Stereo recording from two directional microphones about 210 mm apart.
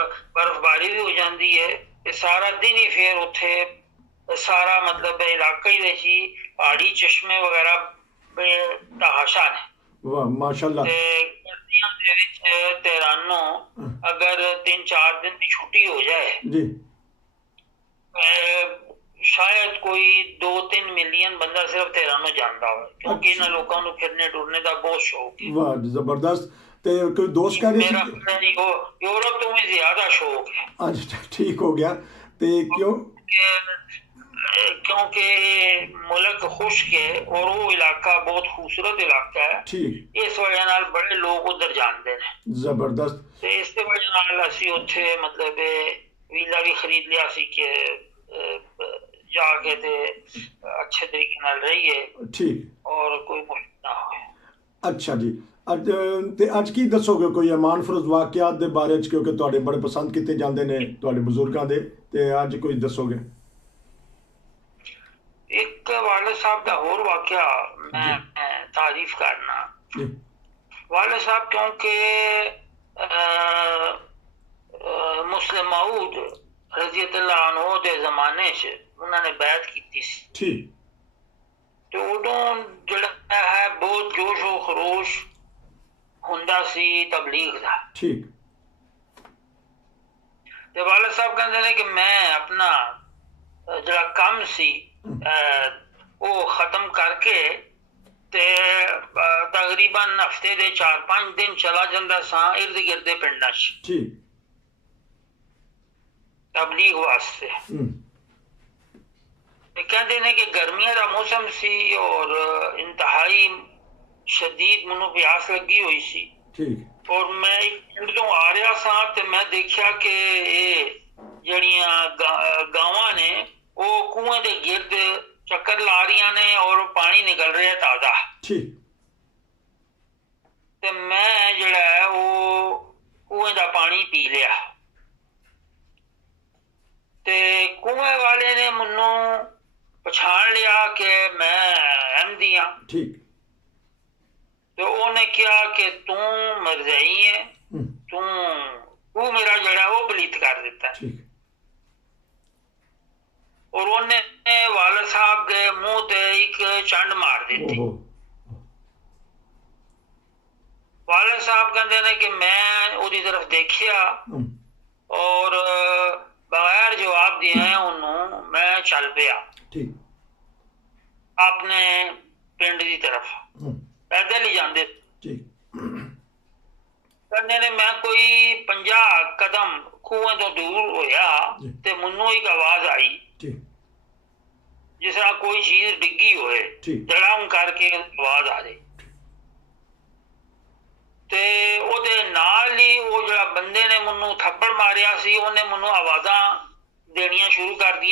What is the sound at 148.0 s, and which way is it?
Speech, 40° right (ahead or behind).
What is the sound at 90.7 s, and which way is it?
Synthetic singing, 40° right (ahead or behind).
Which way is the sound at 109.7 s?
40° right (ahead or behind).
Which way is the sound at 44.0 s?
40° right (ahead or behind).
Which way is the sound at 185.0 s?
40° right (ahead or behind).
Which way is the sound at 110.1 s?
40° right (ahead or behind).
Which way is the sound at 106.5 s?
40° right (ahead or behind).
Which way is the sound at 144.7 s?
40° right (ahead or behind).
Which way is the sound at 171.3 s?
40° right (ahead or behind).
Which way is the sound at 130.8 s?
40° right (ahead or behind).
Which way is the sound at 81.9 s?
40° right (ahead or behind).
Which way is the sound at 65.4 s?
40° right (ahead or behind).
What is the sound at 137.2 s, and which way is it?
Speech, 40° right (ahead or behind).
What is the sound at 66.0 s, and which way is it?
A man's voice, 40° right (ahead or behind).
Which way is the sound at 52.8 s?
40° right (ahead or behind).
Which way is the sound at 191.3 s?
40° right (ahead or behind).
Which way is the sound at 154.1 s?
40° right (ahead or behind).